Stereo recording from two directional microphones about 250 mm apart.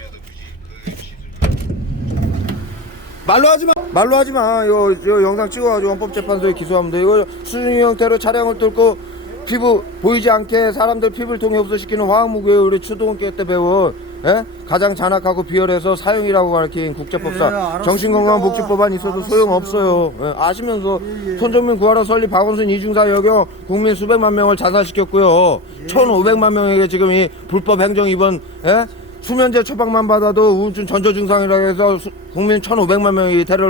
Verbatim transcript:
말로 하지마 말로 하지마 요, 요 영상 찍어가지고 헌법재판소에 기소하면 돼. 이거 수중이 형태로 차량을 뚫고 피부 보이지 않게 사람들 피부를 통해 흡수시키는 화학무기예요. 우리 초등학교 때 배운 예? 가장 잔악하고 비열해서 사용이라고 가르친 국제법상 예, 정신건강복지법안 있어도 소용없어요. 예, 아시면서 예, 예. 손정민 구하라 설리 박원순 이중사 여경 국민 수백만 명을 자살시켰고요. 예, 천오백만 명에게 지금 이 불법 행정 입원 예? 수면제 처방만 받아도 우울증 전조 증상이라고 해서 수, 국민 천오백만 명이 테러를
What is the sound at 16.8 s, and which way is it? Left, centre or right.
A man's voice, centre.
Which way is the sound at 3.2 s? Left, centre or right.
Left.